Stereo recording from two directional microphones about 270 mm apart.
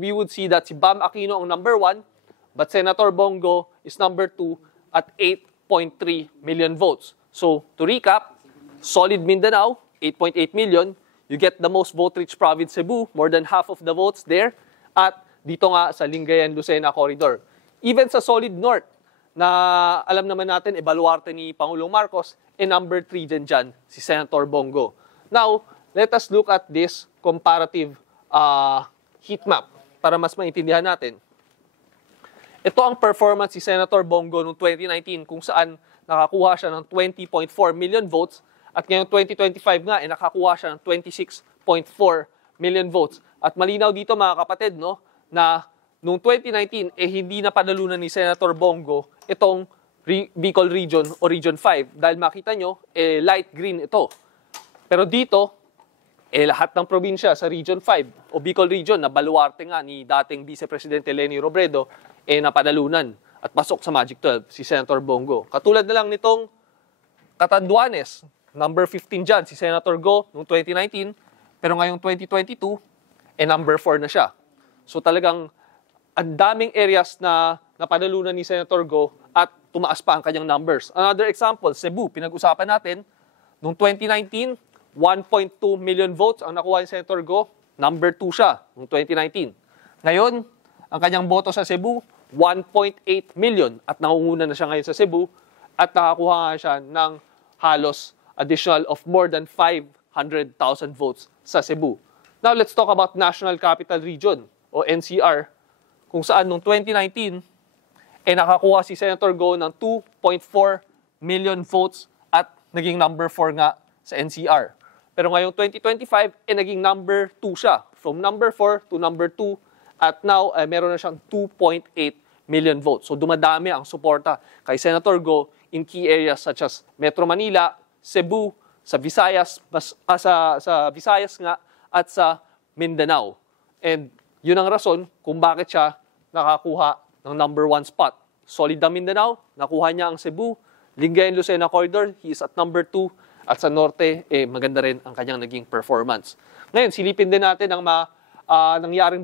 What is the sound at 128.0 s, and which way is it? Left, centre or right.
A man's voice, centre.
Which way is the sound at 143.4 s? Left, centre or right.
Centre.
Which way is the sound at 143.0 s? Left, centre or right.
Left.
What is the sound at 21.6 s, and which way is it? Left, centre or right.
A man's voice, centre.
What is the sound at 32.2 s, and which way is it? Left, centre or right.
A man's voice, centre.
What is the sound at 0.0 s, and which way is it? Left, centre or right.
A man's voice, centre.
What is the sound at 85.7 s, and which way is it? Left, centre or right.
Speech, centre.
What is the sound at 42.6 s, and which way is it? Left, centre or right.
Speech, centre.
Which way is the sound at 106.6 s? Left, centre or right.
Centre.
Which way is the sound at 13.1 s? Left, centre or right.
Centre.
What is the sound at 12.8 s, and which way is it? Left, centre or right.
Speech, left.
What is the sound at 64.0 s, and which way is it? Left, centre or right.
Speech, centre.